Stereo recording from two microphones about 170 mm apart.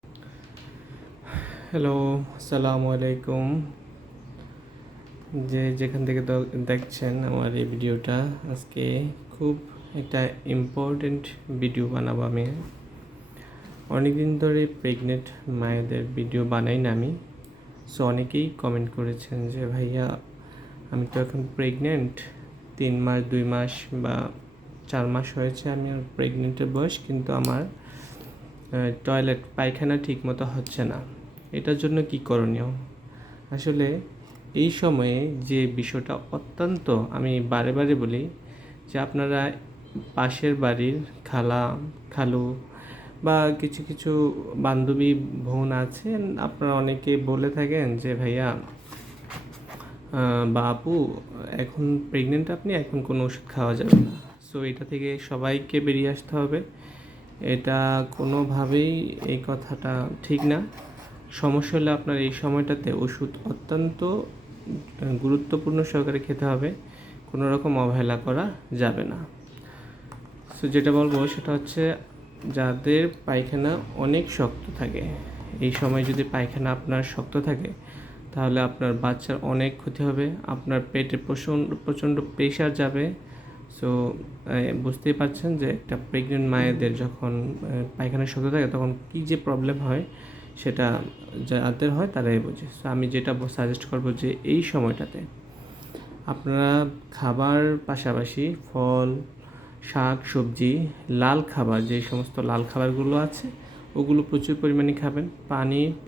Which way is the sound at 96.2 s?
25° right (ahead or behind).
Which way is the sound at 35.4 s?
10° right (ahead or behind).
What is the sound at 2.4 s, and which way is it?
Speech, 25° right (ahead or behind).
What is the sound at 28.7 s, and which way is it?
Speech, 10° right (ahead or behind).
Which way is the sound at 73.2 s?
20° right (ahead or behind).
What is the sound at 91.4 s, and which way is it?
Speech, 25° right (ahead or behind).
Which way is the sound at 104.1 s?
30° right (ahead or behind).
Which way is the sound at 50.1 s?
10° right (ahead or behind).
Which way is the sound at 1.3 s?
10° right (ahead or behind).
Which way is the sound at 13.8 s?
15° right (ahead or behind).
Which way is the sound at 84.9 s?
10° right (ahead or behind).